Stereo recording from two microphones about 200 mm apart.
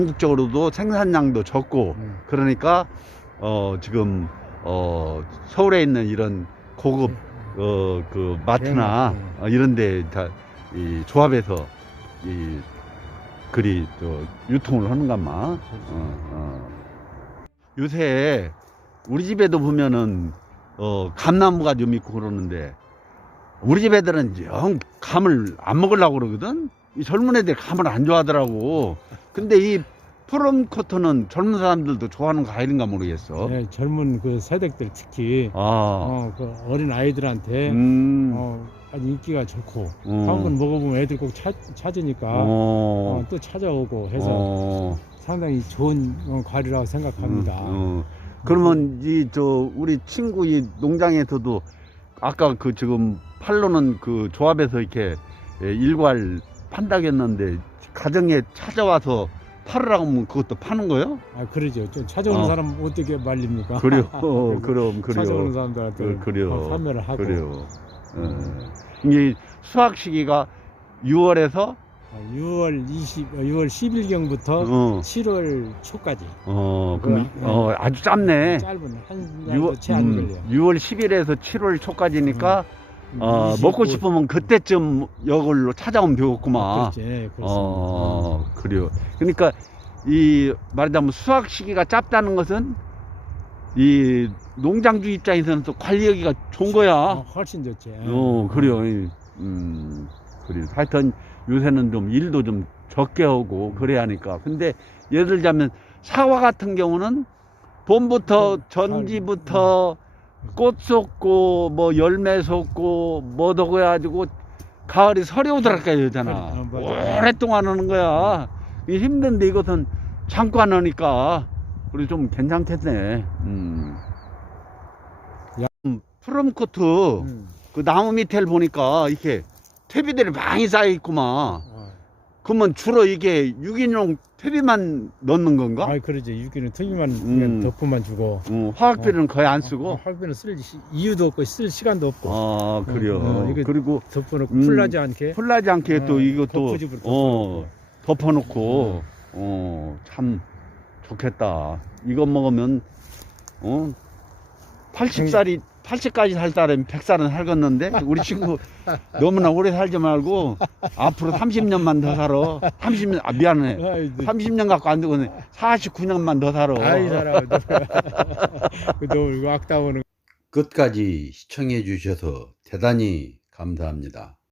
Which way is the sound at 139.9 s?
45° left (ahead or behind).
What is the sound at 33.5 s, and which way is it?
Speech, 35° left (ahead or behind).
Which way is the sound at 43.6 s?
35° left (ahead or behind).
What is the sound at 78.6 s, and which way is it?
Speech, 35° left (ahead or behind).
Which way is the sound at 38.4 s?
35° left (ahead or behind).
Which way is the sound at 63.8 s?
10° right (ahead or behind).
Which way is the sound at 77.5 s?
10° right (ahead or behind).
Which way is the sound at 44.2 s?
10° right (ahead or behind).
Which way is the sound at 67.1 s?
10° right (ahead or behind).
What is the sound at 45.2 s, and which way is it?
Speech, 40° left (ahead or behind).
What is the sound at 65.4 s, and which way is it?
Speech, 35° left (ahead or behind).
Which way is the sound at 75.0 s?
35° left (ahead or behind).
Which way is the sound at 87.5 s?
5° right (ahead or behind).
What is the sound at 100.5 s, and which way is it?
Speech, 15° right (ahead or behind).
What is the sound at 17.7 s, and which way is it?
Speech, centre (ahead or behind).